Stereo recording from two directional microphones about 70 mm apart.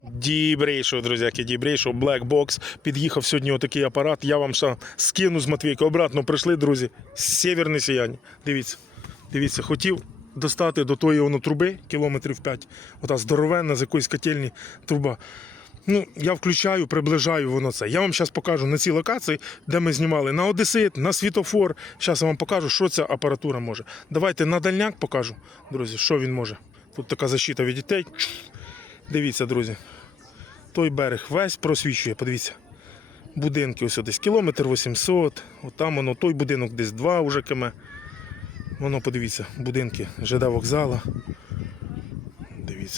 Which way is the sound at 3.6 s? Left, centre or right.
Centre.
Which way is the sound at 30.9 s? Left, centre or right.
Left.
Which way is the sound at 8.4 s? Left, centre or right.
Centre.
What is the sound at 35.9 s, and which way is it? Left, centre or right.
A man's voice, left.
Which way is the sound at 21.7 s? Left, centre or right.
Centre.